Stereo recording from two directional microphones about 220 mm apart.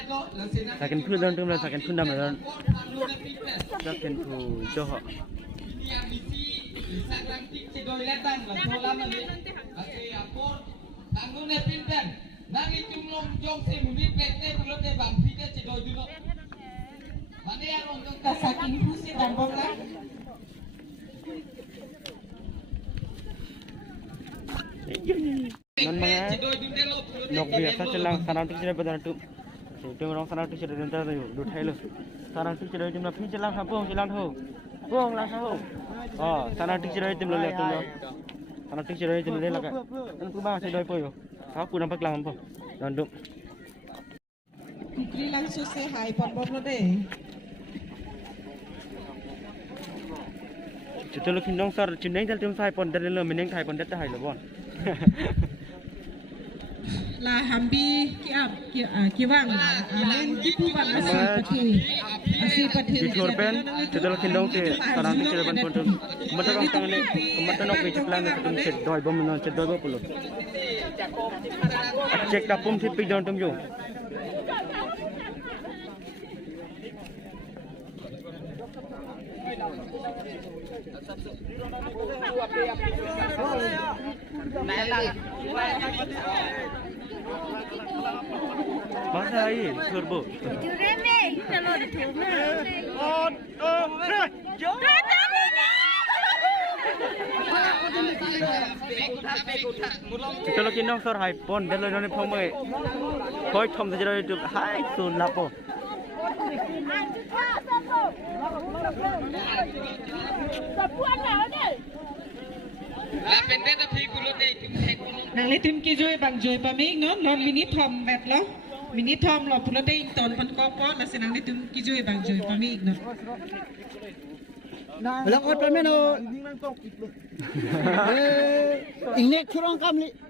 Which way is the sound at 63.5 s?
50° right (ahead or behind).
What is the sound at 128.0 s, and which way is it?
A man's voice, 40° left (ahead or behind).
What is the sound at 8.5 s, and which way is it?
A man's voice, 50° left (ahead or behind).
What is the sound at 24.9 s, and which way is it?
Bird, 50° right (ahead or behind).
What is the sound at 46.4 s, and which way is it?
Speech, 5° left (ahead or behind).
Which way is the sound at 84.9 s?
5° left (ahead or behind).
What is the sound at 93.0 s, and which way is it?
A man's voice, 5° left (ahead or behind).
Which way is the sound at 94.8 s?
45° left (ahead or behind).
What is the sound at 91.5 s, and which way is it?
Speech, 50° left (ahead or behind).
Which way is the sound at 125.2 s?
45° left (ahead or behind).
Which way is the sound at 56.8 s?
50° right (ahead or behind).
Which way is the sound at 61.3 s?
20° right (ahead or behind).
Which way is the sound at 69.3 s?
15° right (ahead or behind).